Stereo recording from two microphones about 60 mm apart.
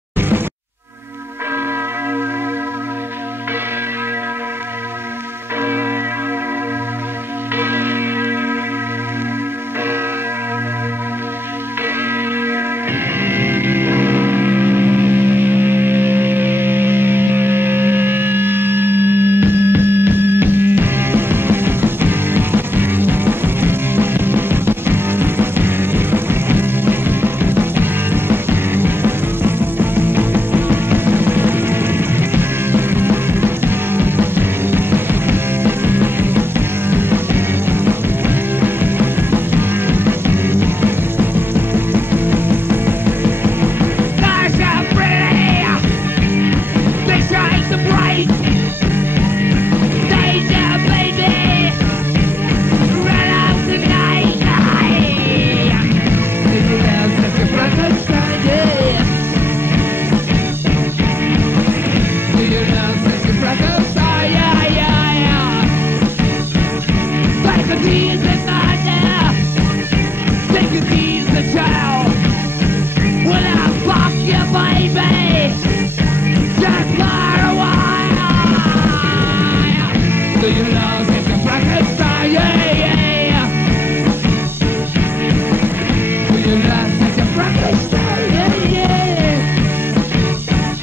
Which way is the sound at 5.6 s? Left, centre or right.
Right.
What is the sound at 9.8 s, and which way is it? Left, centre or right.
Church bell, right.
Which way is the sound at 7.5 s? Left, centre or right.
Right.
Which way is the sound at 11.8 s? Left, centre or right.
Right.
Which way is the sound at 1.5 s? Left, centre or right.
Right.